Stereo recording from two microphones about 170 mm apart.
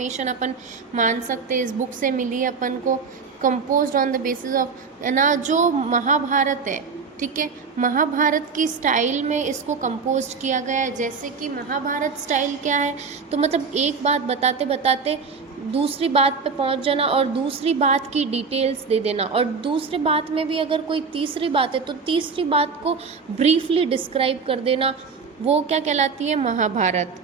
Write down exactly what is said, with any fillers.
Information अपन मान सकते हैं इस बुक से मिली अपन को, composed on the basis of ना जो महाभारत है, ठीक है, महाभारत की स्टाइल में इसको कंपोज किया गया है। जैसे कि महाभारत स्टाइल क्या है, तो मतलब एक बात बताते बताते दूसरी बात पे पहुंच जाना और दूसरी बात की डिटेल्स दे देना, और दूसरी बात में भी अगर कोई तीसरी बात है तो तीसरी बात को ब्रीफली डिस्क्राइब कर देना, वो क्या कहलाती है, महाभारत।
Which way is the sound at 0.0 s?
45° right (ahead or behind).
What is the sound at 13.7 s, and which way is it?
A woman's voice, 40° right (ahead or behind).